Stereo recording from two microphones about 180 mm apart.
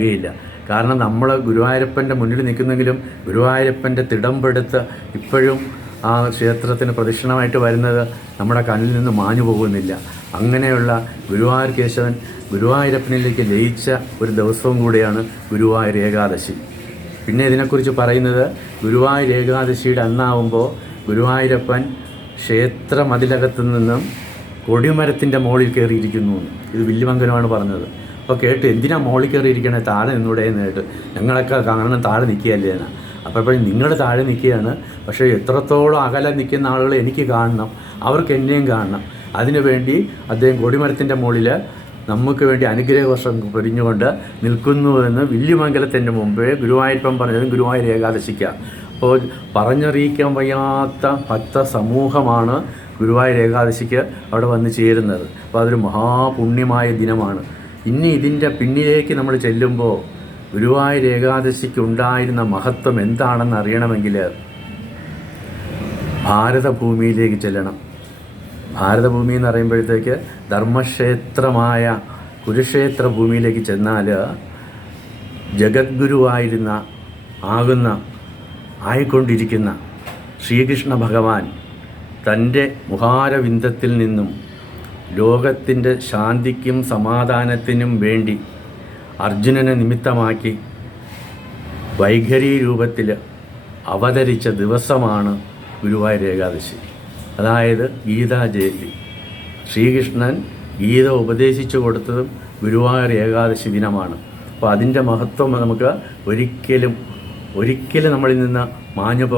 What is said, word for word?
ഇല്ല. കാരണം നമ്മൾ ഗുരുവായൂരപ്പൻ്റെ മുന്നിൽ നിൽക്കുന്നെങ്കിലും ഗുരുവായൂരപ്പൻ്റെ തിടമ്പെടുത്ത് ഇപ്പോഴും ആ ക്ഷേത്രത്തിന് പ്രദക്ഷിണമായിട്ട് വരുന്നത് നമ്മുടെ കണ്ണിൽ നിന്ന് മാഞ്ഞു പോകുന്നില്ല. അങ്ങനെയുള്ള ഗുരുവായൂർ കേശവൻ ഗുരുവായൂരപ്പനിലേക്ക് ലയിച്ച ഒരു ദിവസവും കൂടിയാണ് ഗുരുവായൂർ ഏകാദശി. പിന്നെ ഇതിനെക്കുറിച്ച് പറയുന്നത് ഗുരുവായൂർ ഏകാദശിയുടെ അന്നാവുമ്പോൾ ഗുരുവായൂരപ്പൻ ക്ഷേത്ര മതിലകത്തു നിന്നും കൊടിമരത്തിൻ്റെ മുകളിൽ കയറിയിരിക്കുന്നു. ഇത് വില്ലുമംഗലമാണ് പറഞ്ഞത്. അപ്പോൾ കേട്ട് എന്തിനാ മുകളിൽ കയറിയിരിക്കണേ, താഴെ നിന്നൂടെ എന്ന് കേട്ട്. ഞങ്ങളൊക്കെ കാരണം താഴെ നിൽക്കുകയല്ലേ എന്നാ. അപ്പോൾ എപ്പോഴും നിങ്ങൾ താഴെ നിൽക്കുകയാണ്, പക്ഷേ എത്രത്തോളം അകലെ നിൽക്കുന്ന ആളുകൾ എനിക്ക് കാണണം, അവർക്ക് എന്നെയും കാണണം. അതിനുവേണ്ടി അദ്ദേഹം കൊടിമരത്തിൻ്റെ മുകളിൽ നമുക്ക് വേണ്ടി അനുഗ്രഹവർഷം പൊരിഞ്ഞുകൊണ്ട് നിൽക്കുന്നുവെന്ന് വില്ലുമംഗലത്തിൻ്റെ മുമ്പേ ഗുരുവായൂരപ്പൻ പറഞ്ഞതും ഗുരുവായൂർ ഏകാദശിക്കാണ്. അപ്പോൾ പറഞ്ഞറിയിക്കാൻ വയ്യാത്ത ഭക്ത സമൂഹമാണ് ഗുരുവായൂർ ഏകാദശിക്ക് അവിടെ വന്ന് ചേരുന്നത്. അപ്പോൾ അതൊരു മഹാപുണ്യമായ ദിനമാണ്. ഇനി ഇതിൻ്റെ പിന്നിലേക്ക് നമ്മൾ ചെല്ലുമ്പോൾ ഗുരുവായൂർ ഏകാദശിക്ക് ഉണ്ടായിരുന്ന മഹത്വം എന്താണെന്ന് അറിയണമെങ്കിൽ ഭാരതഭൂമിയിലേക്ക് ചെല്ലണം. ഭാരതഭൂമി എന്ന് പറയുമ്പോഴത്തേക്ക് ധർമ്മക്ഷേത്രമായ കുരുക്ഷേത്ര ഭൂമിയിലേക്ക് ചെന്നാൽ ജഗദ്ഗുരുവായിരുന്ന ആകുന്ന ആയിക്കൊണ്ടിരിക്കുന്ന ശ്രീകൃഷ്ണ ഭഗവാൻ തൻ്റെ മുഖാരവിന്ദത്തിൽ നിന്നും ലോകത്തിൻ്റെ ശാന്തിക്കും സമാധാനത്തിനും വേണ്ടി അർജുനനെ നിമിത്തമാക്കി വൈഖരി രൂപത്തിൽ അവതരിച്ച ദിവസമാണ് ഗുരുവായൂർ ഏകാദശി. അതായത് ഗീതാജയന്തി. ശ്രീകൃഷ്ണൻ ഗീത ഉപദേശിച്ചു കൊടുത്തതും ഗുരുവായൂർ ഏകാദശി ദിനമാണ്. അപ്പോൾ അതിൻ്റെ മഹത്വം നമുക്ക് ഒരിക്കലും ഒരിക്കലും നമ്മളിൽ നിന്ന് മാഞ്ഞു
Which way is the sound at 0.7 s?
10° left (ahead or behind).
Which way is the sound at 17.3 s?
20° left (ahead or behind).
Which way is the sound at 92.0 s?
5° left (ahead or behind).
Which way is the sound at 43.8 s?
10° left (ahead or behind).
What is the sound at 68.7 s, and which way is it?
A man's voice, 15° left (ahead or behind).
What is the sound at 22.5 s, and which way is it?
Speech, 20° left (ahead or behind).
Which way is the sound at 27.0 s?
20° left (ahead or behind).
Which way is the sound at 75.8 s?
10° left (ahead or behind).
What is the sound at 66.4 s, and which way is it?
A man's voice, 10° left (ahead or behind).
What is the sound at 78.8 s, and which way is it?
A man's voice, 5° left (ahead or behind).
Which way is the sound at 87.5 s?
5° left (ahead or behind).